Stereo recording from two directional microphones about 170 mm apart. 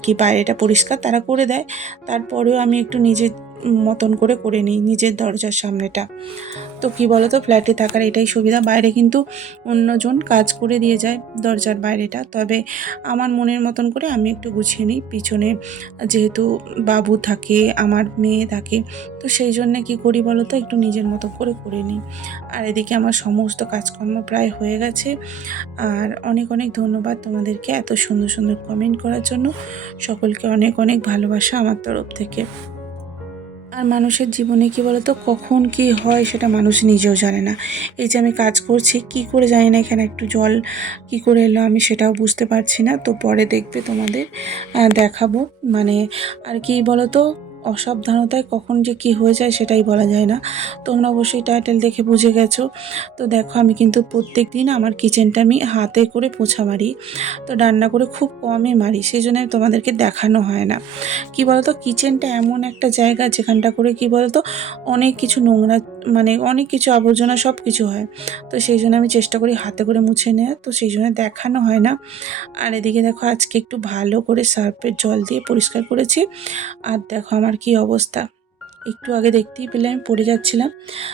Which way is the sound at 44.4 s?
40° right (ahead or behind).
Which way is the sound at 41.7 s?
90° right.